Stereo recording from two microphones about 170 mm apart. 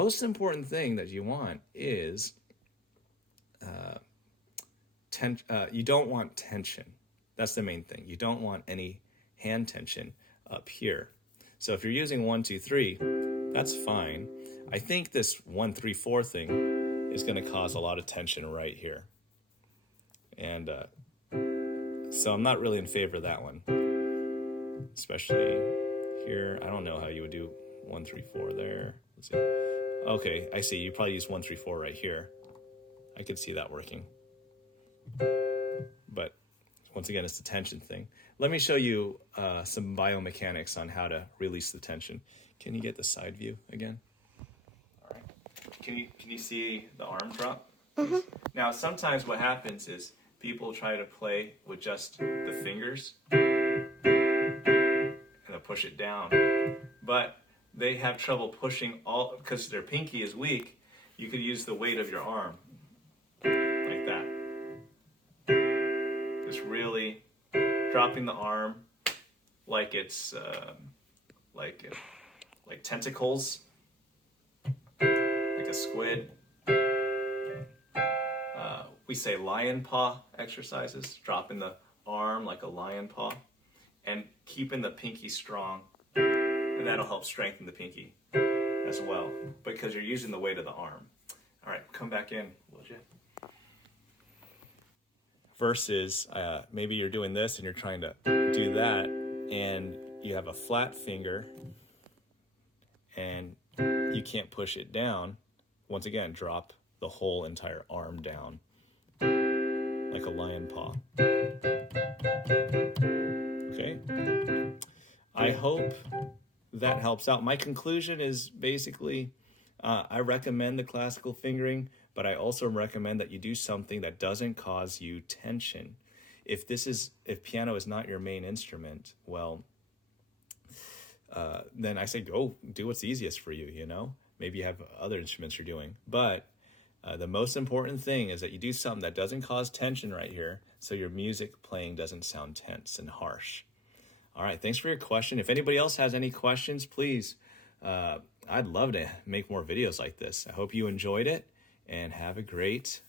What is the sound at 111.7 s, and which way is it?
Keyboard, 40° left (ahead or behind).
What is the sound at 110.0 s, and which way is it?
Music, 40° left (ahead or behind).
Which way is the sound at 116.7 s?
50° left (ahead or behind).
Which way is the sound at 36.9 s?
55° left (ahead or behind).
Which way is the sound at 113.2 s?
55° right (ahead or behind).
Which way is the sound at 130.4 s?
50° left (ahead or behind).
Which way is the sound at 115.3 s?
45° left (ahead or behind).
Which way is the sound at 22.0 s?
50° left (ahead or behind).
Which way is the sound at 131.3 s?
50° left (ahead or behind).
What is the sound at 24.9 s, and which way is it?
Speech, 55° left (ahead or behind).